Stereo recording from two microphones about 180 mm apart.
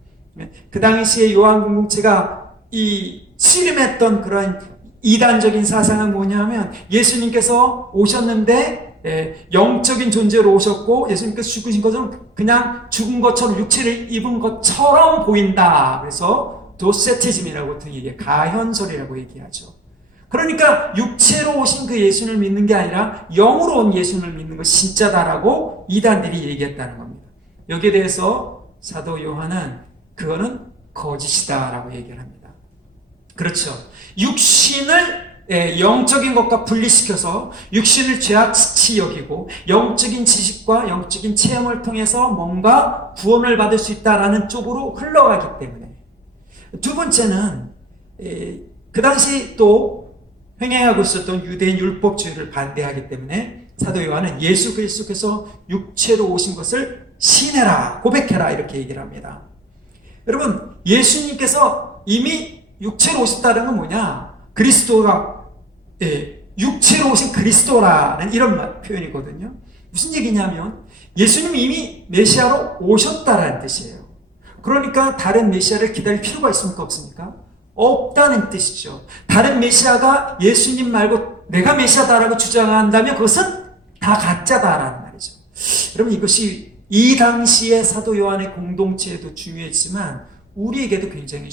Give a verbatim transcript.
그 당시에 요한 공동체가 이 씨름했던 그런 이단적인 사상은 뭐냐면 예수님께서 오셨는데 영적인 존재로 오셨고 예수님께서 죽으신 것은 그냥 죽은 것처럼 육체를 입은 것처럼 보인다. 그래서 도세티즘이라고 등이 가현설이라고 얘기하죠. 그러니까 육체로 오신 그 예수님을 믿는 게 아니라 영으로 온 예수님을 믿는 것이 진짜다라고 이단들이 얘기했다는 겁니다. 여기에 대해서 사도 요한은 그거는 거짓이다라고 얘기를 합니다. 그렇죠. 육신을 영적인 것과 분리시켜서 육신을 죄악같이 여기고 영적인 지식과 영적인 체험을 통해서 뭔가 구원을 받을 수 있다라는 쪽으로 흘러가기 때문에. 두 번째는 그 당시 또 횡행하고 있었던 유대인 율법주의를 반대하기 때문에 사도 요한은 예수 그리스도께서 육체로 오신 것을 시인해라, 고백해라 이렇게 얘기를 합니다. 여러분, 예수님께서 이미 육체로 오셨다는 건 뭐냐? 그리스도가 예, 육체로 오신 그리스도라는 이런 표현이거든요. 무슨 얘기냐면 예수님이 이미 메시아로 오셨다라는 뜻이에요. 그러니까 다른 메시아를 기다릴 필요가 있습니까? 없습니까? 없다는 뜻이죠. 다른 메시아가 예수님 말고 내가 메시아다라고 주장한다면 그것은 다 가짜다라는 말이죠. 여러분, 이것이 이 당시의 사도 요한의 공동체에도 중요했지만 우리에게도 굉장히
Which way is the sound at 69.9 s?
50° right (ahead or behind).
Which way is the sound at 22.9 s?
50° right (ahead or behind).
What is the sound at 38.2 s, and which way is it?
A man's voice, 50° right (ahead or behind).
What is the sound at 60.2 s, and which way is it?
A man's voice, 50° right (ahead or behind).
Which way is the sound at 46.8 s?
50° right (ahead or behind).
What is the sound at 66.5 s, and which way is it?
A man's voice, 50° right (ahead or behind).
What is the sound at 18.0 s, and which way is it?
A man's voice, 50° right (ahead or behind).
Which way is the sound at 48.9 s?
50° right (ahead or behind).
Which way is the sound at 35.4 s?
50° right (ahead or behind).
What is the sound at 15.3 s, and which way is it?
A man's voice, 50° right (ahead or behind).